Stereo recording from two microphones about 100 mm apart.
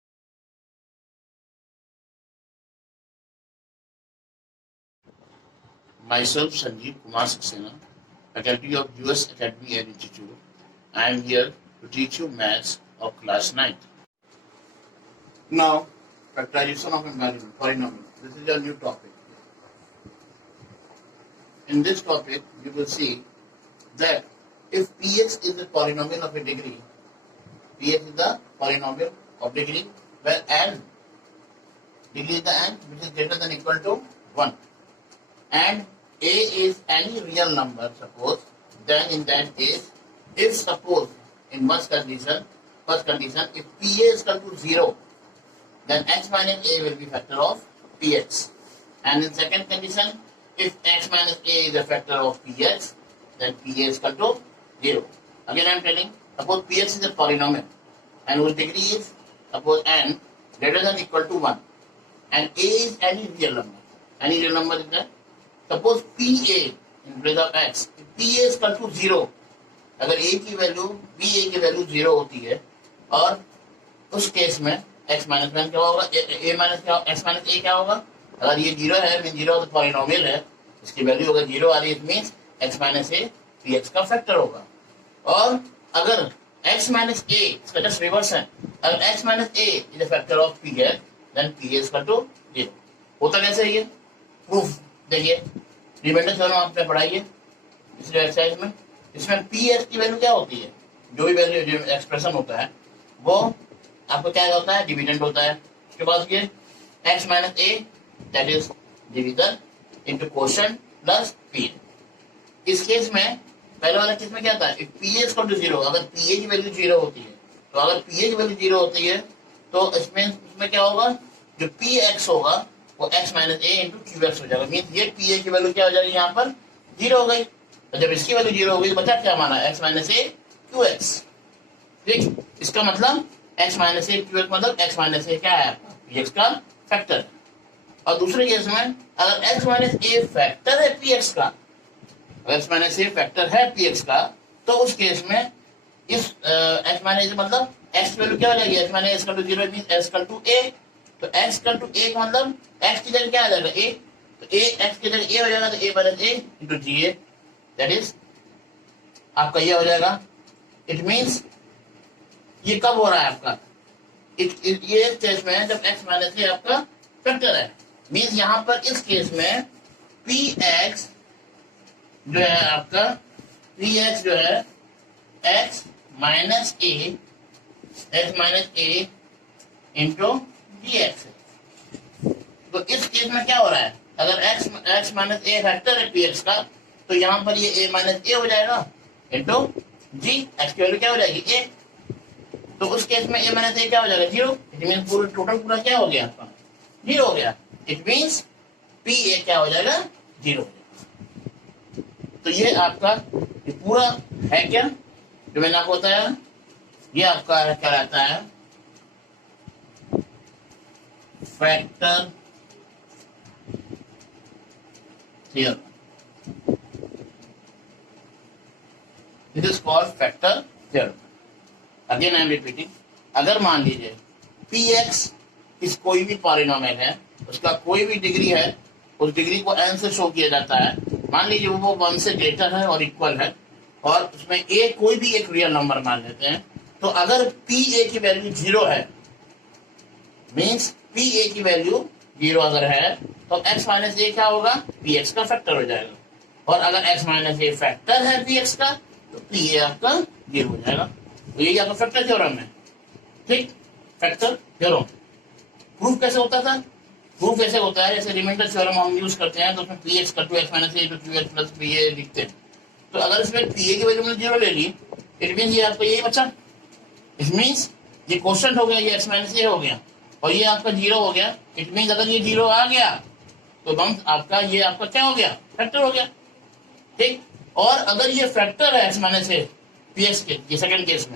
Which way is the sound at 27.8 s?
30° left (ahead or behind).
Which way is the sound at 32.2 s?
30° left (ahead or behind).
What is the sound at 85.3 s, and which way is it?
A man's voice, 30° left (ahead or behind).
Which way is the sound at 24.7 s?
30° left (ahead or behind).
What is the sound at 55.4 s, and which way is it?
A man's voice, 25° left (ahead or behind).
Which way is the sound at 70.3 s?
25° left (ahead or behind).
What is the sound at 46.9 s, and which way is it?
A man's voice, 25° left (ahead or behind).